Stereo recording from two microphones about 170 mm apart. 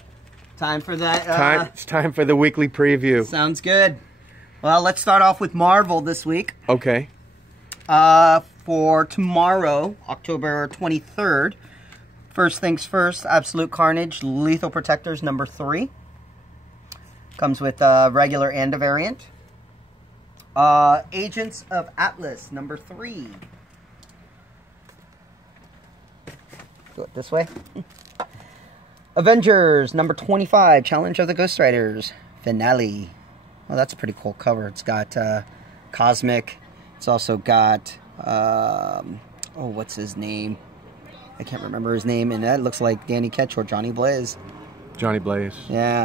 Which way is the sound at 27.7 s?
40° right (ahead or behind).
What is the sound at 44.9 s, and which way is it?
Speech, 10° right (ahead or behind).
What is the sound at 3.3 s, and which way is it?
Speech, 30° right (ahead or behind).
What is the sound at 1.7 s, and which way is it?
Speech, 15° right (ahead or behind).